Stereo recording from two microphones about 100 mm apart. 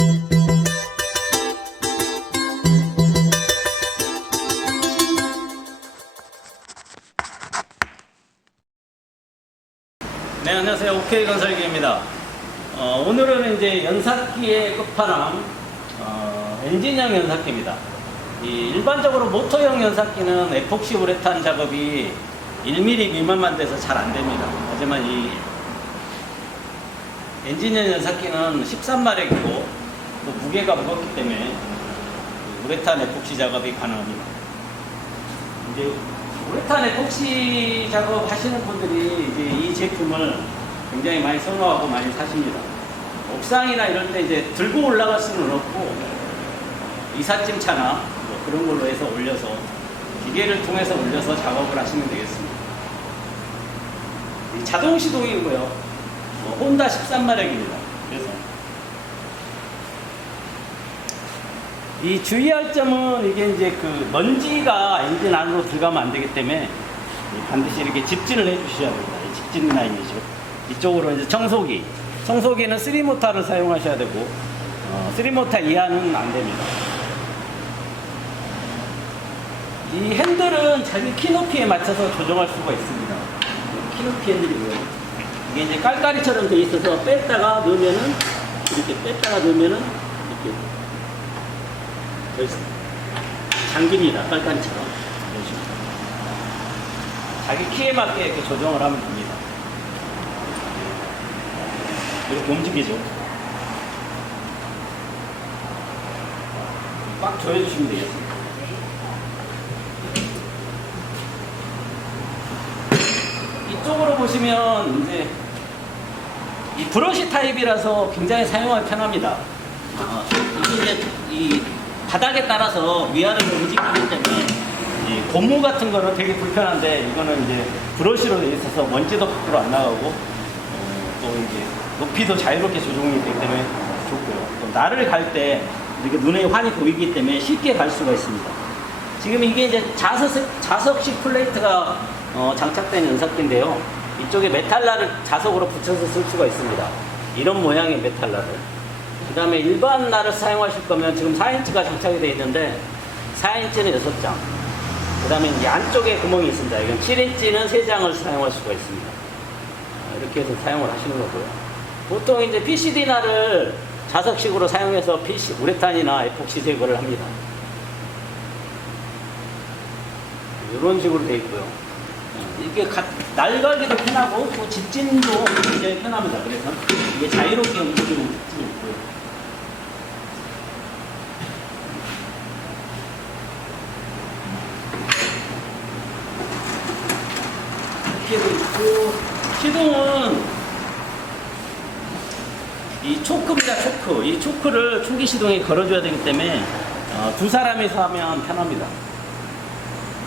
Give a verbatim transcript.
네, 안녕하세요. 오케이 건설기입니다. 어, 오늘은 이제 연삭기의 끝판왕 어, 엔진형 연삭기입니다. 이 일반적으로 모터형 연삭기는 에폭시 우레탄 작업이 일 밀리미터 미만만 돼서 잘 안 됩니다. 하지만 이 엔진형 연삭기는 십삼 마력이고 또 무게가 무겁기 때문에 우레탄 에폭시 작업이 가능합니다. 이제 우레탄 에폭시 작업 하시는 분들이 이제 이 제품을 굉장히 많이 선호하고 많이 사십니다. 옥상이나 이럴 때 이제 들고 올라갈 수는 없고 이삿짐차나 뭐 그런 걸로 해서 올려서 기계를 통해서 올려서 작업을 하시면 되겠습니다. 이 자동 시동이고요. 뭐 혼다 십삼 마력입니다. 그래서 이 주의할 점은 이게 이제 그 먼지가 엔진 안으로 들어가면 안 되기 때문에 반드시 이렇게 집진을 해 주셔야 됩니다. 이 집진 라인이죠. 이쪽으로 이제 청소기. 청소기는 쓰리 모터를 사용하셔야 되고, 어, 쓰리 모터 이하는 안 됩니다. 이 핸들은 자기 키 높이에 맞춰서 조정할 수가 있습니다. 키 높이 핸들이고요. 이게 이제 깔깔이처럼 돼 있어서 뺐다가 넣으면은, 이렇게 뺐다가 넣으면은, 이렇게 잠깁니다. 깔깔이처럼. 이런 식으로. 자기 키에 맞게 이렇게 조정을 하면 됩니다. 이렇게 움직이죠. 꽉 조여주시면 되겠습니다. 이쪽으로 보시면 이제 이 브러쉬 타입이라서 굉장히 사용하기 편합니다. 어, 이게 이제 이 바닥에 따라서 위아래로 움직이기 때문에 이 고무 같은 거는 되게 불편한데 이거는 이제 브러쉬로 되어 있어서 먼지도 밖으로 안 나가고 어, 또 이제 높이도 자유롭게 조정이 되기 때문에 좋고요. 또 날을 갈 때 이렇게 눈에 환히 보이기 때문에 쉽게 갈 수가 있습니다. 지금 이게 이제 자석, 자석식 플레이트가 어, 장착된 연삭기인데요. 이쪽에 메탈날을 자석으로 붙여서 쓸 수가 있습니다. 이런 모양의 메탈날을. 그 다음에 일반 날을 사용하실 거면 지금 사 인치가 장착이 되어 있는데 사 인치는 여섯 장. 그 다음에 이 안쪽에 구멍이 있습니다. 이건 칠 인치는 세 장을 사용할 수가 있습니다. 이렇게 해서 사용을 하시는 거고요. 보통 이제 피씨디 날을 자석식으로 사용해서 피씨, 우레탄이나 에폭시 제거를 합니다. 이런 식으로 되어 있고요. 이게 날 갈기도 편하고 또 집진도 굉장히 편합니다. 그래서 이게 자유롭게 움직이는 집진이 있고요. 이렇게도 있고, 시동은 이 초크입니다. 초크. 이 초크를 초기 시동에 걸어줘야 되기 때문에 어, 두 사람이서 하면 편합니다.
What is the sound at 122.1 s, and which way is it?
Speech, centre (ahead or behind).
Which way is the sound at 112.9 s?
15° right (ahead or behind).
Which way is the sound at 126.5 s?
20° left (ahead or behind).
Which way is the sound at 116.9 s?
Centre (ahead or behind).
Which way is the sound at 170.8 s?
15° left (ahead or behind).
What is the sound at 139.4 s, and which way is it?
A man's voice, 15° left (ahead or behind).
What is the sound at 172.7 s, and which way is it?
Speech, 5° left (ahead or behind).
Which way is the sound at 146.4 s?
20° left (ahead or behind).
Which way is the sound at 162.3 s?
15° left (ahead or behind).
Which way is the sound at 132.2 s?
10° left (ahead or behind).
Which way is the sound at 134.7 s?
15° left (ahead or behind).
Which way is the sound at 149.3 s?
20° left (ahead or behind).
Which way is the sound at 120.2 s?
Centre (ahead or behind).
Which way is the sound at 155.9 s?
25° left (ahead or behind).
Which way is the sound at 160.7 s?
20° left (ahead or behind).